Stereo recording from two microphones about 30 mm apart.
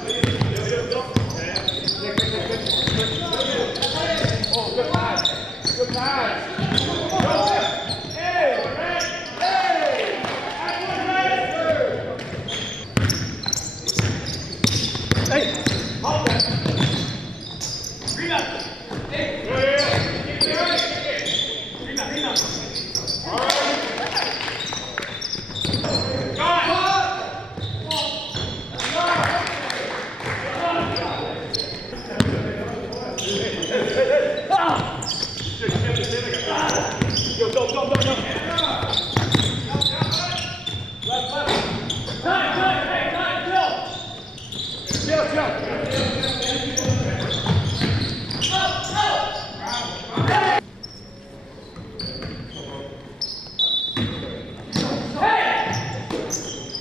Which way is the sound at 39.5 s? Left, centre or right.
Centre.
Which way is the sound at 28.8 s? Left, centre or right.
Left.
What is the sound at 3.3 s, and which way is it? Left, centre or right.
Basketball bounce, left.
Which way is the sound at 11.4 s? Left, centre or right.
Left.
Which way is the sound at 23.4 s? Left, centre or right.
Left.